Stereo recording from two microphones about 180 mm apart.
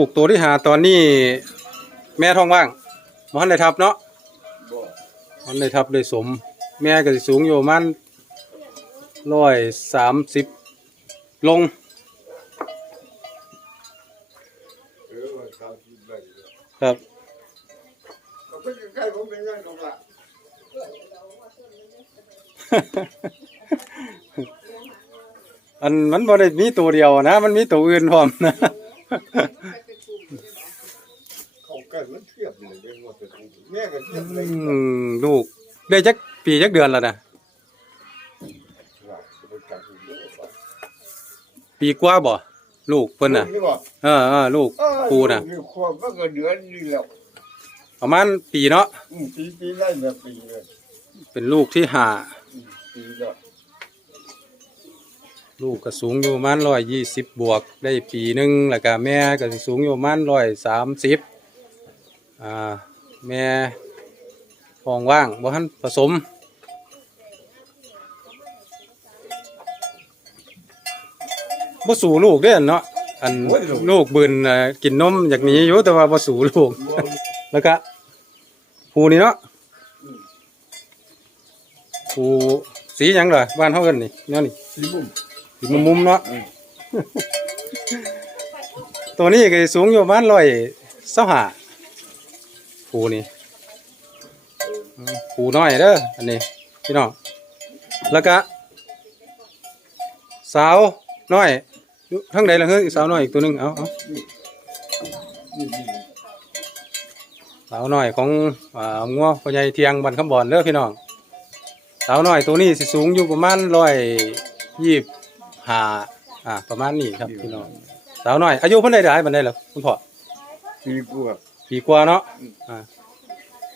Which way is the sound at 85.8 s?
10° right (ahead or behind).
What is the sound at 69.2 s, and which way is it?
Cowbell, 10° right (ahead or behind).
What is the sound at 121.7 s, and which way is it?
Speech, 5° right (ahead or behind).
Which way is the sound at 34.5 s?
5° right (ahead or behind).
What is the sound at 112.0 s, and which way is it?
Speech, centre (ahead or behind).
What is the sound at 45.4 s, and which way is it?
Speech, 35° right (ahead or behind).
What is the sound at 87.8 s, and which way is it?
Cowbell, 75° left (ahead or behind).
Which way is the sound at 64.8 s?
Centre (ahead or behind).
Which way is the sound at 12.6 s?
5° right (ahead or behind).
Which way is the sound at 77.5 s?
10° right (ahead or behind).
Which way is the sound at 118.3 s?
5° right (ahead or behind).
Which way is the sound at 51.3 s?
Centre (ahead or behind).